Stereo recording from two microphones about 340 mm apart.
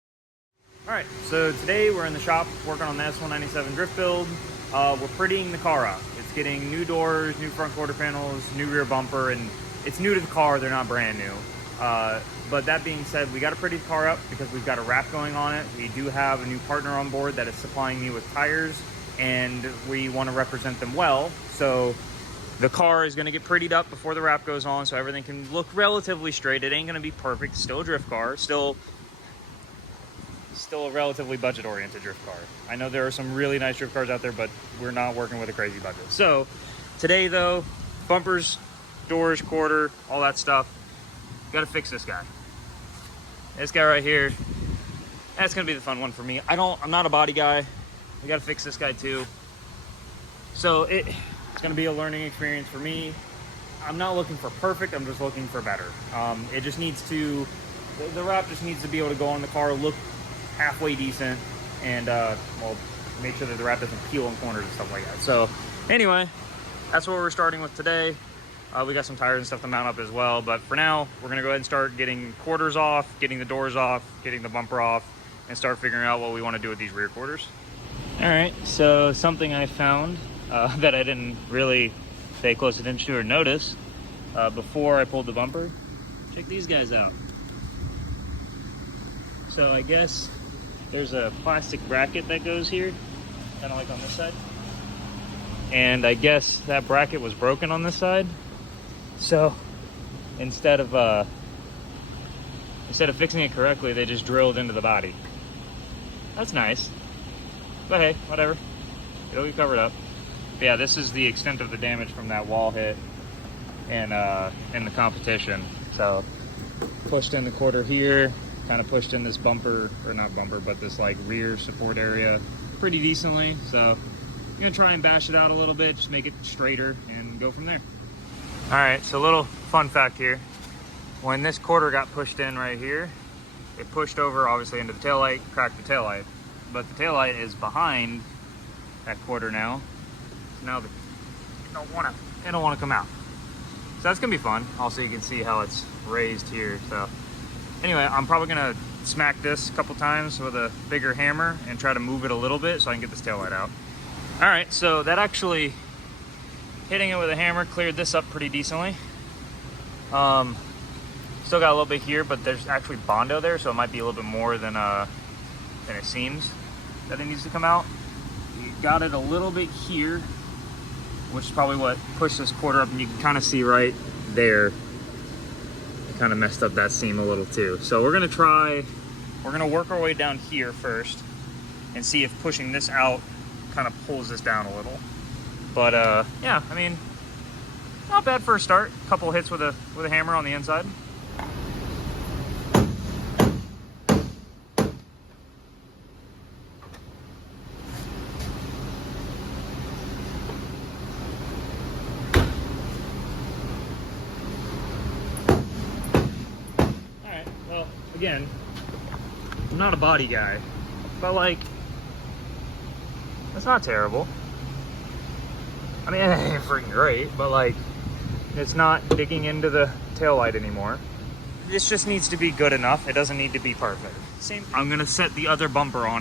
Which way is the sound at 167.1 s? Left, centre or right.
Centre.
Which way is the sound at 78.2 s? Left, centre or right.
Centre.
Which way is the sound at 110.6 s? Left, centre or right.
Centre.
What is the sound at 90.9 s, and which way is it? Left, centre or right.
Speech, centre.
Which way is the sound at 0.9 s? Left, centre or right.
Centre.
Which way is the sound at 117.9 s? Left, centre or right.
Centre.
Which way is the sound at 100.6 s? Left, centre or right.
Centre.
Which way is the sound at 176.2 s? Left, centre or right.
Left.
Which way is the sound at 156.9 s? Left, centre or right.
Centre.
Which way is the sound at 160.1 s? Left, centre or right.
Centre.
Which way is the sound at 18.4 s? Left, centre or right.
Centre.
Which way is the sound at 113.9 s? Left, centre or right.
Centre.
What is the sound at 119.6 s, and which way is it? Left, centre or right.
Speech, right.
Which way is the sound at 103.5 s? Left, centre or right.
Centre.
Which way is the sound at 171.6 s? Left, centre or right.
Centre.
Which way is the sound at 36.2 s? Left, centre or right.
Left.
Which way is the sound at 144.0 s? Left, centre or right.
Centre.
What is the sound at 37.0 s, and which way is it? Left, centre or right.
Speech, centre.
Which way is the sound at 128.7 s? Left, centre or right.
Centre.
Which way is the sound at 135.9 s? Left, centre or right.
Centre.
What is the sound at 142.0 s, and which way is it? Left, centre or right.
Speech, centre.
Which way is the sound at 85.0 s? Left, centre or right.
Centre.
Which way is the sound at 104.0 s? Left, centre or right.
Centre.